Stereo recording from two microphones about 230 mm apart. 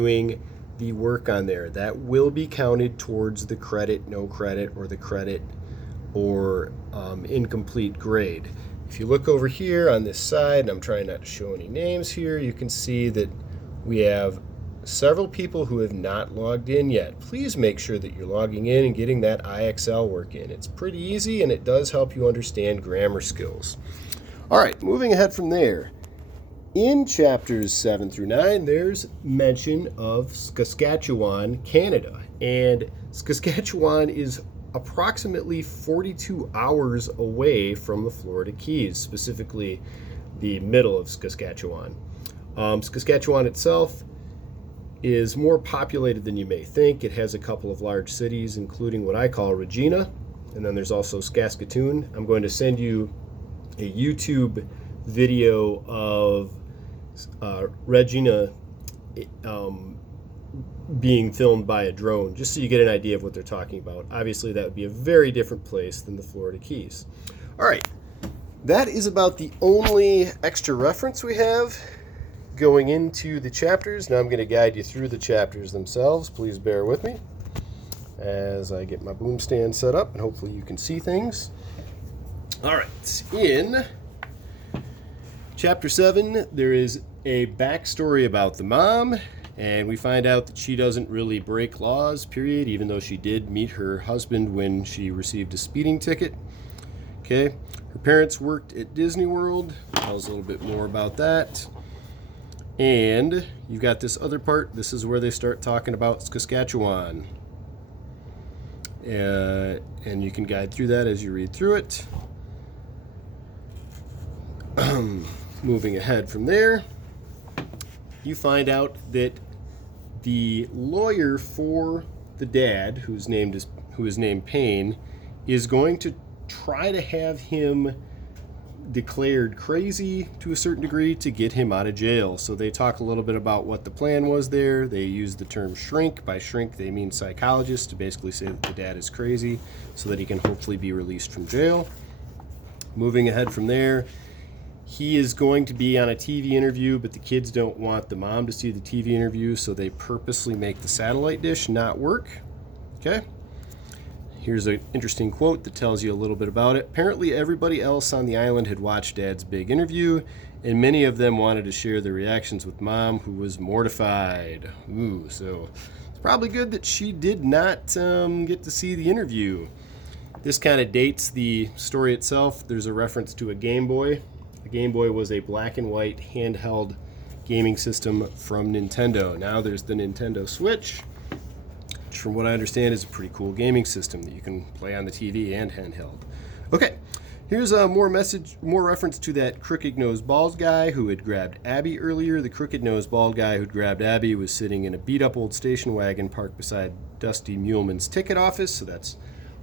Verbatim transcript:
doing the work on there. That will be counted towards the credit, no credit, or the credit or um, incomplete grade. If you look over here on this side, and I'm trying not to show any names here, you can see that we have several people who have not logged in yet. Please make sure that you're logging in and getting that I X L work in. It's pretty easy and it does help you understand grammar skills. All right, moving ahead from there. In chapters seven through nine, there's mention of Saskatchewan, Canada. And Saskatchewan is approximately forty-two hours away from the Florida Keys, specifically the middle of Saskatchewan. Um, Saskatchewan itself is more populated than you may think. It has a couple of large cities, including what I call Regina, and then there's also Saskatoon. I'm going to send you a YouTube video of uh, Regina um, being filmed by a drone, just so you get an idea of what they're talking about. Obviously, that would be a very different place than the Florida Keys. All right, that is about the only extra reference we have going into the chapters. Now I'm going to guide you through the chapters themselves. Please bear with me as I get my boom stand set up, and hopefully you can see things. All right, in chapter seven, there is a backstory about the mom, and we find out that she doesn't really break laws, period, even though she did meet her husband when she received a speeding ticket. Okay, her parents worked at Disney World. Tells a little bit more about that. And you've got this other part. This is where they start talking about Saskatchewan. Uh, and you can guide through that as you read through it. Moving ahead from there, you find out that the lawyer for the dad, who's named is, who is named Payne, is going to try to have him declared crazy to a certain degree to get him out of jail. So they talk a little bit about what the plan was there. They use the term shrink. By shrink, they mean psychologist, to basically say that the dad is crazy so that he can hopefully be released from jail. Moving ahead from there, he is going to be on a T V interview, but the kids don't want the mom to see the T V interview, so they purposely make the satellite dish not work. Okay. Here's an interesting quote that tells you a little bit about it. Apparently everybody else on the island had watched Dad's big interview, and many of them wanted to share their reactions with Mom, who was mortified. Ooh, so it's probably good that she did not um, get to see the interview. This kind of dates the story itself. There's a reference to a Game Boy. The Game Boy was a black and white handheld gaming system from Nintendo. Now there's the Nintendo Switch, which from what I understand is a pretty cool gaming system that you can play on the T V and handheld. Okay, here's a more message, more reference to that crooked-nosed bald guy who had grabbed Abby earlier. The crooked-nosed bald guy who'd grabbed Abby was sitting in a beat-up old station wagon parked beside Dusty Muleman's ticket office, so that's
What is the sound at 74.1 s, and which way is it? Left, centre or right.
Speech, centre.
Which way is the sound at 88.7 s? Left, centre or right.
Right.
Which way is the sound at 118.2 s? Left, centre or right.
Right.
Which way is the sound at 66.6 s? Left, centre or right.
Centre.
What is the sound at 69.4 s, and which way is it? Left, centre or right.
Speech, centre.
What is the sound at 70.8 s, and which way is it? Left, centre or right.
Speech, centre.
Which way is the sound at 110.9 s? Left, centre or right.
Right.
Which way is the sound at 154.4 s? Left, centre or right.
Right.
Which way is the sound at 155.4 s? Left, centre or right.
Right.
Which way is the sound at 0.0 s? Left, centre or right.
Centre.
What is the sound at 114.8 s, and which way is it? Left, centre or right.
Throat clearing, right.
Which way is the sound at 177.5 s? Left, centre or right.
Right.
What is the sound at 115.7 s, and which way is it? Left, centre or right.
Speech, right.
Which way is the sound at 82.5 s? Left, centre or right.
Right.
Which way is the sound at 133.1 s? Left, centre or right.
Right.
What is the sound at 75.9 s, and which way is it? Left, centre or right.
Speech, centre.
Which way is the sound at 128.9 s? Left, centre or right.
Right.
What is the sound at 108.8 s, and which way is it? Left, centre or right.
Speech, right.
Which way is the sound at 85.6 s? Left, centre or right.
Right.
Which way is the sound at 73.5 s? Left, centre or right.
Centre.